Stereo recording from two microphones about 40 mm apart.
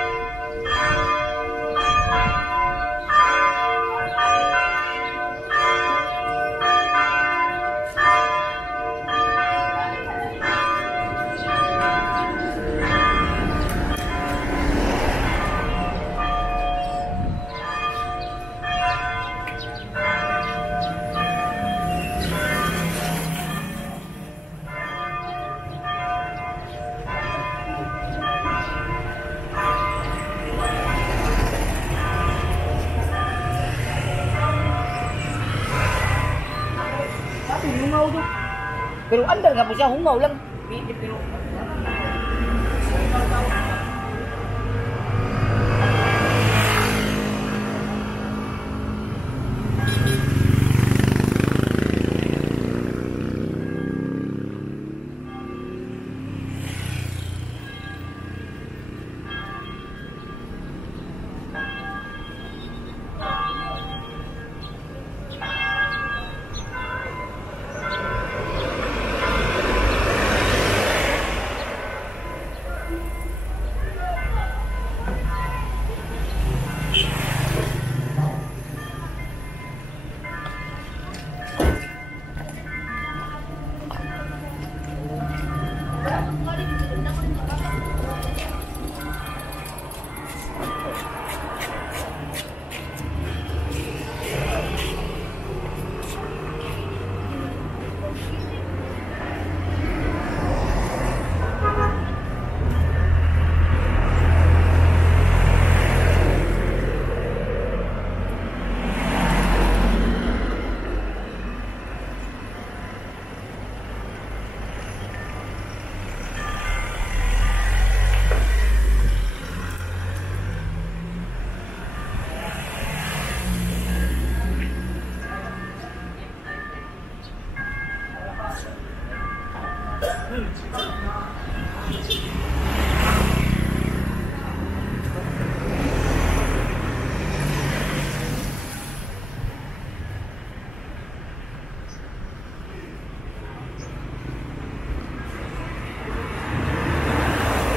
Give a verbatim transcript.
Pero andar ka po siya, hungaw lang. Pero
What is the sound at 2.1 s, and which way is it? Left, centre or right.
Church bell, centre.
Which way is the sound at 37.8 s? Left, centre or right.
Centre.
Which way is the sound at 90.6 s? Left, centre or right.
Centre.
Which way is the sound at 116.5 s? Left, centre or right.
Right.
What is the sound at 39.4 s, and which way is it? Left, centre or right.
Speech, left.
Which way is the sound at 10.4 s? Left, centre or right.
Centre.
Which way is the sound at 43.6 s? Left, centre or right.
Centre.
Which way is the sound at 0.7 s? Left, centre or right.
Centre.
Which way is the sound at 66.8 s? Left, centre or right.
Centre.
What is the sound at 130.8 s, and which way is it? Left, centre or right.
Vehicle, centre.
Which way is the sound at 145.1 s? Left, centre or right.
Centre.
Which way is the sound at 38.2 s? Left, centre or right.
Centre.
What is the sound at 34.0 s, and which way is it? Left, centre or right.
Music, centre.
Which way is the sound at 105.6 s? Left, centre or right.
Right.